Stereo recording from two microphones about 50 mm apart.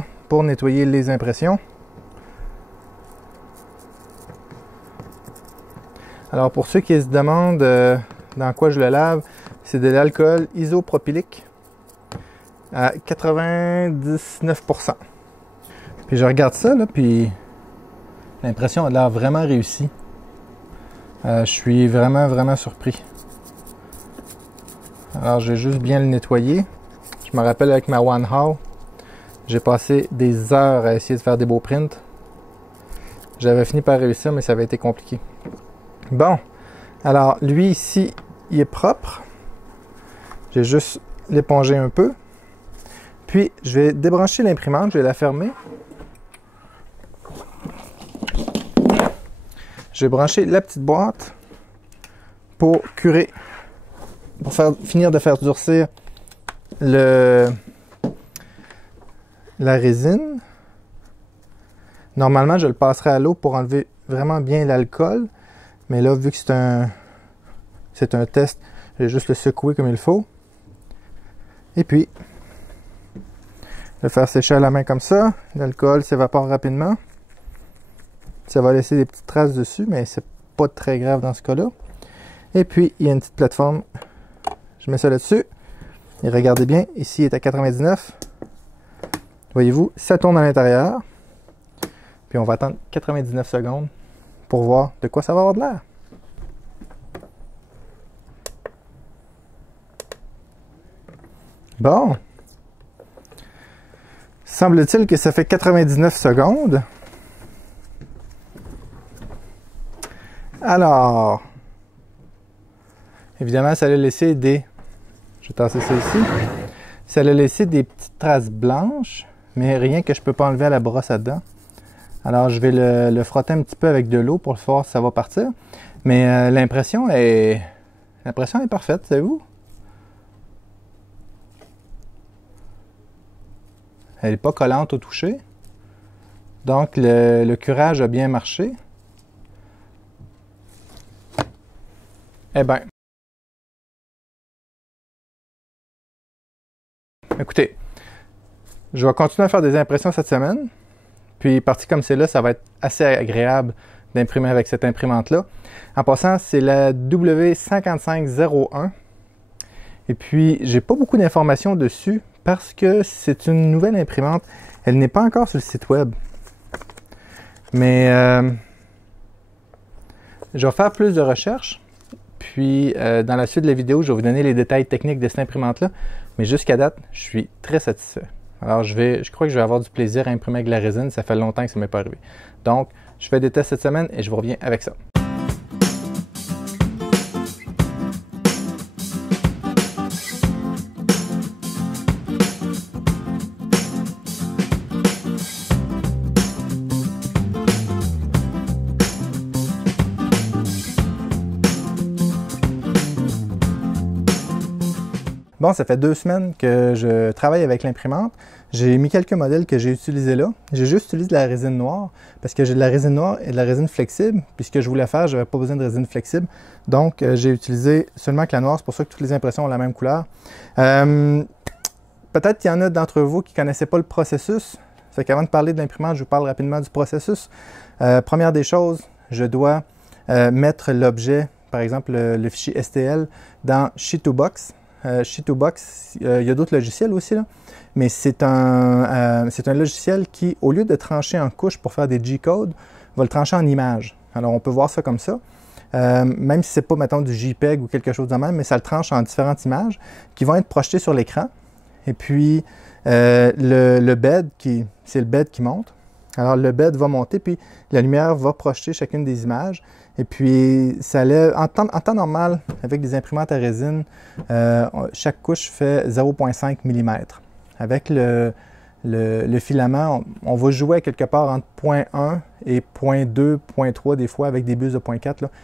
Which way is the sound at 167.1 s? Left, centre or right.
Right.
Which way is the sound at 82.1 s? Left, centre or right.
Right.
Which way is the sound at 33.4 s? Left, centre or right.
Right.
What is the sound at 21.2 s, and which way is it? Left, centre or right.
Speech, right.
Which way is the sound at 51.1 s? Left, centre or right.
Right.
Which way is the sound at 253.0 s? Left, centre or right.
Centre.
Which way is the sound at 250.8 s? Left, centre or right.
Centre.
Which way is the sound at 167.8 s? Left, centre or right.
Right.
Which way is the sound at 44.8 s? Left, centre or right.
Right.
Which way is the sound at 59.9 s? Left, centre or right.
Centre.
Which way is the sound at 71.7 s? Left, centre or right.
Right.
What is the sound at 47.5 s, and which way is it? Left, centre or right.
Horse, right.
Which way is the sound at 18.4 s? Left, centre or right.
Centre.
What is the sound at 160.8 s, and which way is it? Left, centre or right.
Speech, right.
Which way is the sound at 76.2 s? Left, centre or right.
Right.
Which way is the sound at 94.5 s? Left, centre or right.
Right.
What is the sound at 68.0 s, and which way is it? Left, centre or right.
Speech, right.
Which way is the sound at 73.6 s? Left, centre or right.
Right.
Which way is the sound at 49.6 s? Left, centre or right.
Centre.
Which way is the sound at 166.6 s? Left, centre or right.
Right.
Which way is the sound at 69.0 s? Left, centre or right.
Right.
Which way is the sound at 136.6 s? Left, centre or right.
Right.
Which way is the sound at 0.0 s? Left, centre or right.
Right.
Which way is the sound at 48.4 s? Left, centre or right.
Right.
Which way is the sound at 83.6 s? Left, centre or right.
Right.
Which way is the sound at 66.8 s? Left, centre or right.
Right.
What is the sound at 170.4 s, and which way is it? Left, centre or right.
Speech, right.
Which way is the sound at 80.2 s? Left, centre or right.
Right.